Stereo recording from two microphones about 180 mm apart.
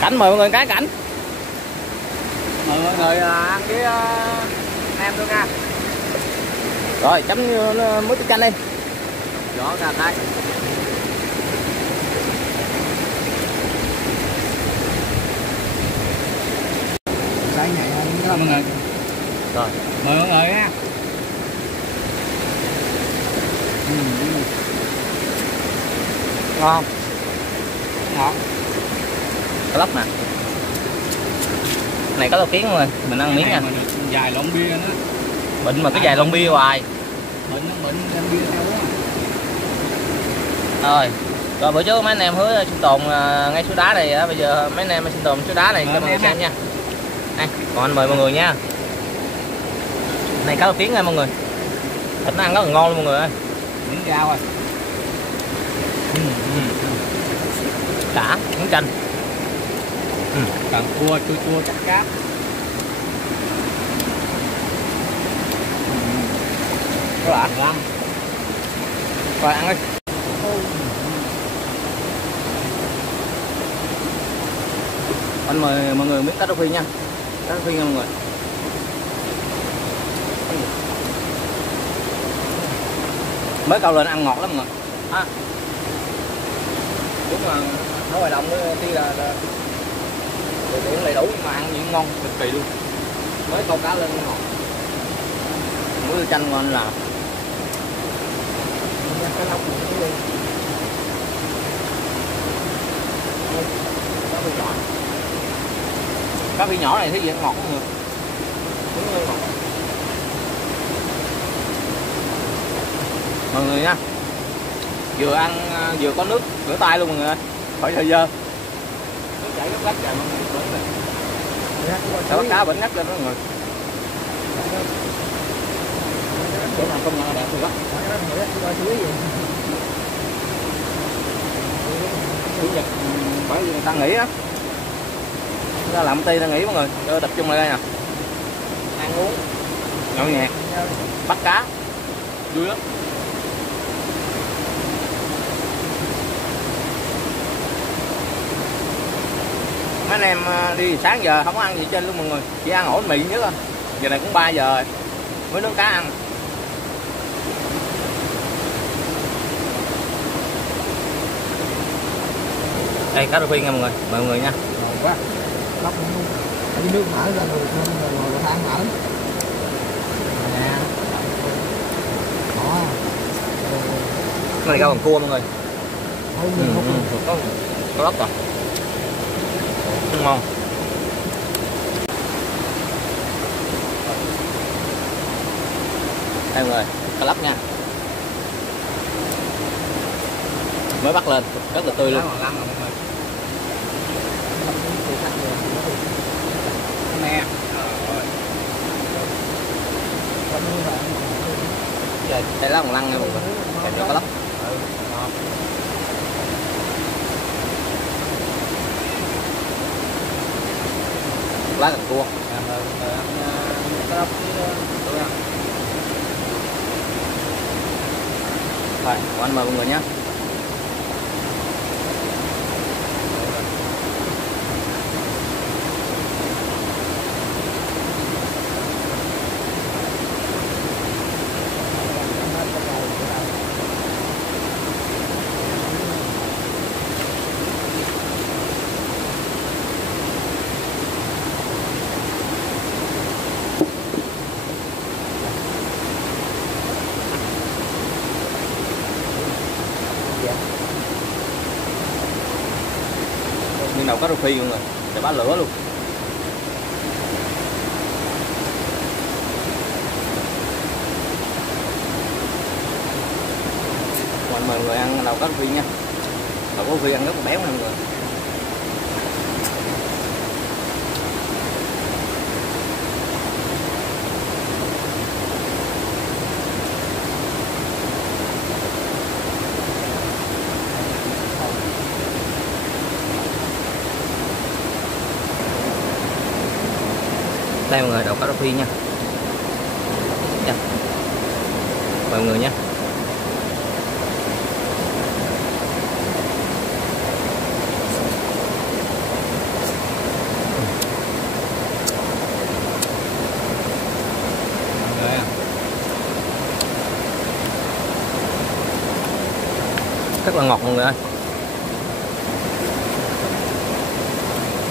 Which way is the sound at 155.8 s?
10° left (ahead or behind).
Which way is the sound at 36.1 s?
5° right (ahead or behind).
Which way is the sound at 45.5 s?
5° right (ahead or behind).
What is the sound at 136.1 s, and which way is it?
Speech, 10° left (ahead or behind).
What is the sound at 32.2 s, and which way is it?
Speech, 10° right (ahead or behind).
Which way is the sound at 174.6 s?
15° right (ahead or behind).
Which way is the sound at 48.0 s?
5° right (ahead or behind).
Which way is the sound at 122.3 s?
15° left (ahead or behind).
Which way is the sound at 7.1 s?
15° right (ahead or behind).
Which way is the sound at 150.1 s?
15° left (ahead or behind).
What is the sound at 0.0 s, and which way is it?
Speech, 10° right (ahead or behind).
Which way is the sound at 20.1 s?
45° right (ahead or behind).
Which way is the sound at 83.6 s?
10° left (ahead or behind).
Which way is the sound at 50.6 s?
5° right (ahead or behind).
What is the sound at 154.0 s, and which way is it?
Speech, 10° left (ahead or behind).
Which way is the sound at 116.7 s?
10° left (ahead or behind).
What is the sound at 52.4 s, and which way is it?
Speech, 5° right (ahead or behind).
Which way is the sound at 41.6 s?
Centre (ahead or behind).